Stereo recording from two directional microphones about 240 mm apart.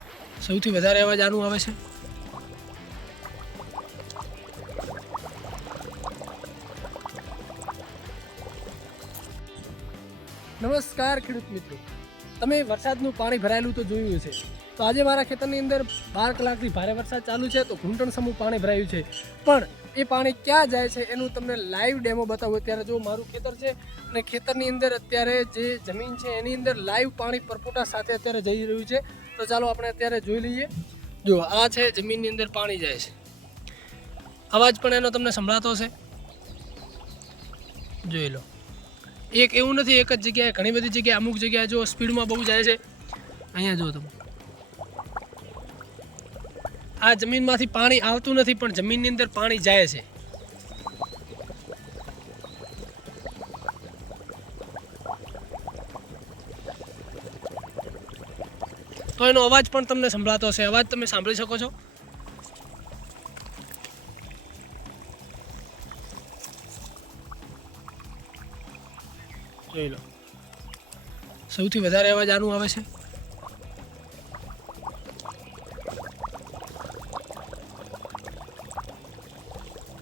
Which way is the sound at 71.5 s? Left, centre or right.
Centre.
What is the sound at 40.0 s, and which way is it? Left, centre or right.
Speech, centre.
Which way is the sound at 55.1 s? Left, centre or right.
Left.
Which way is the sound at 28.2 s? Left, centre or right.
Left.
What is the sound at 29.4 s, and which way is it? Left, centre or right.
Speech, centre.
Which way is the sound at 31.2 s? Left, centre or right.
Centre.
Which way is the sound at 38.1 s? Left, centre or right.
Centre.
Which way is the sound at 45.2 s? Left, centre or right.
Left.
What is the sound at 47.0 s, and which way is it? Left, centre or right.
Speech, centre.